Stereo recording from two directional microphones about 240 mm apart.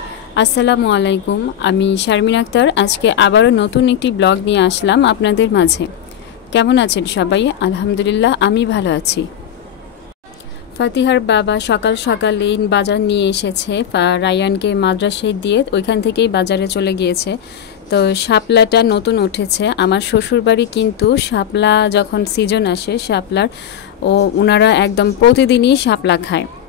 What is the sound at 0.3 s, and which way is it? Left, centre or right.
A woman's voice, left.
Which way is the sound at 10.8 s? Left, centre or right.
Left.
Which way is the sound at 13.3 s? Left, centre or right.
Left.